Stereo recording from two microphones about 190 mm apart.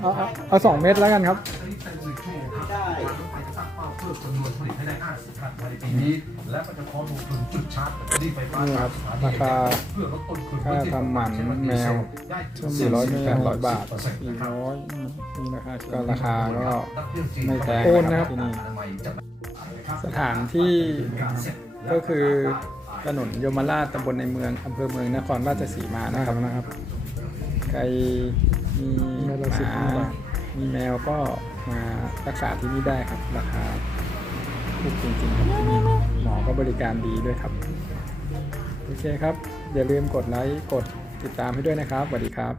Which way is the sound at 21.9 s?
Centre (ahead or behind).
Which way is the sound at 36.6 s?
Centre (ahead or behind).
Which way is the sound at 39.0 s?
Centre (ahead or behind).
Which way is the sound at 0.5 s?
15° right (ahead or behind).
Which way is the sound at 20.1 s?
Centre (ahead or behind).